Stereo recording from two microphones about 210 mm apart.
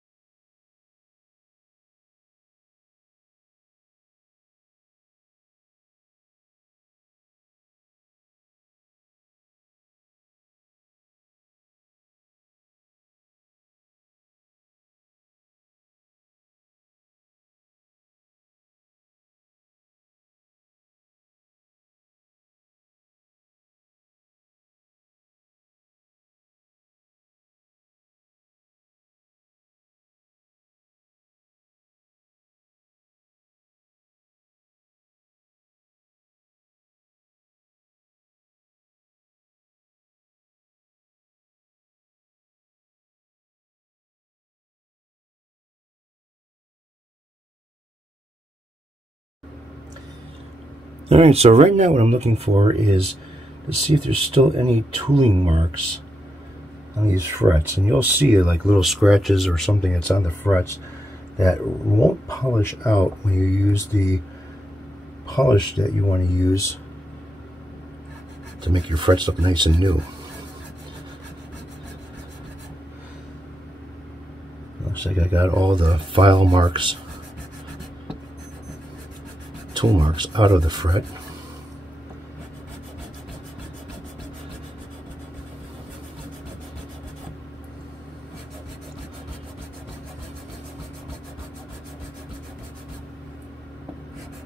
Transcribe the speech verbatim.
Alright, so right now what I'm looking for is to see if there's still any tooling marks on these frets. And you'll see like little scratches or something that's on the frets that won't polish out when you use the polish that you want to use to make your frets look nice and new. Looks like I got all the file marks, tool marks out of the fret.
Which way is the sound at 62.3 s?
15° left (ahead or behind).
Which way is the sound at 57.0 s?
15° right (ahead or behind).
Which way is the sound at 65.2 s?
20° left (ahead or behind).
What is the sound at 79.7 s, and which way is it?
Speech, 20° right (ahead or behind).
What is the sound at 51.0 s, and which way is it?
Speech, 30° right (ahead or behind).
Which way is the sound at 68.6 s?
20° right (ahead or behind).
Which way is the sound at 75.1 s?
10° right (ahead or behind).